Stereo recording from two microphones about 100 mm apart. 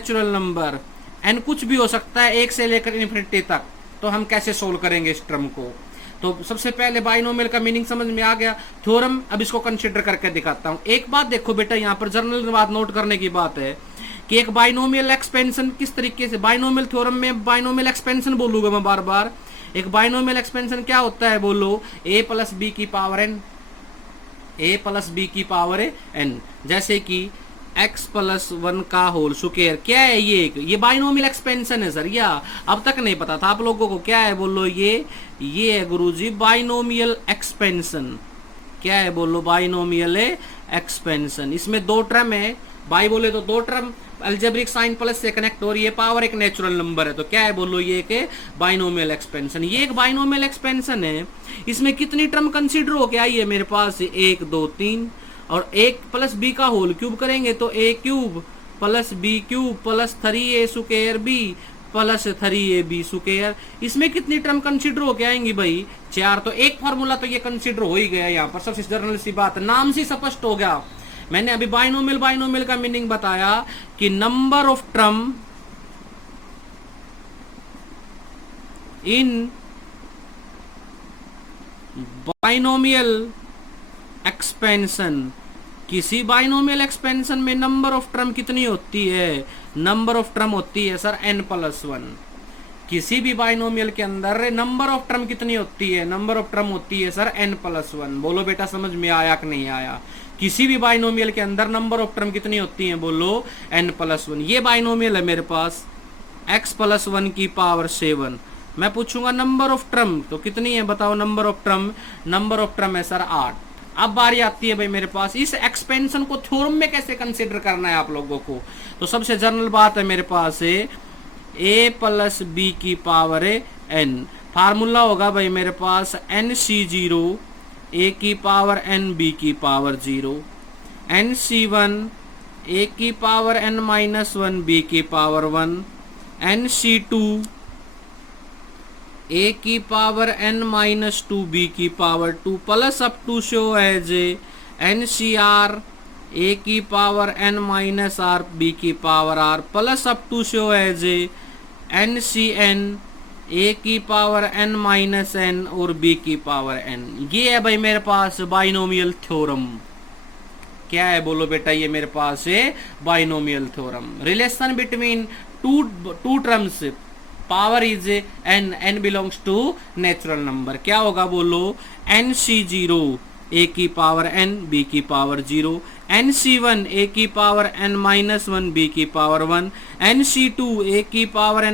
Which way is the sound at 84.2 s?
25° left (ahead or behind).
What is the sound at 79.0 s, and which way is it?
Speech, 20° left (ahead or behind).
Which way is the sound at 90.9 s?
20° left (ahead or behind).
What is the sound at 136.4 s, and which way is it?
Speech, 20° left (ahead or behind).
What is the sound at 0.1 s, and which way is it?
A man's voice, 20° left (ahead or behind).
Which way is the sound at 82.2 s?
20° left (ahead or behind).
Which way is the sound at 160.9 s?
15° left (ahead or behind).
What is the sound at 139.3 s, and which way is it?
Speech, 20° left (ahead or behind).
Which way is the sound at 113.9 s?
20° left (ahead or behind).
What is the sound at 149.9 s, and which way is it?
A man's voice, 25° left (ahead or behind).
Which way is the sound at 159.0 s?
15° left (ahead or behind).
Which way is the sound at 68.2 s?
30° left (ahead or behind).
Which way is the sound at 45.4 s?
15° left (ahead or behind).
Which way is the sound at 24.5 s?
30° left (ahead or behind).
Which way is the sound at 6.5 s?
25° left (ahead or behind).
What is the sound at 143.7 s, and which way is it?
A man's voice, 15° left (ahead or behind).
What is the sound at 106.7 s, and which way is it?
Speech, 20° left (ahead or behind).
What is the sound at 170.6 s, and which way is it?
Speech, 15° left (ahead or behind).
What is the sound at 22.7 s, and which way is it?
Speech, 25° left (ahead or behind).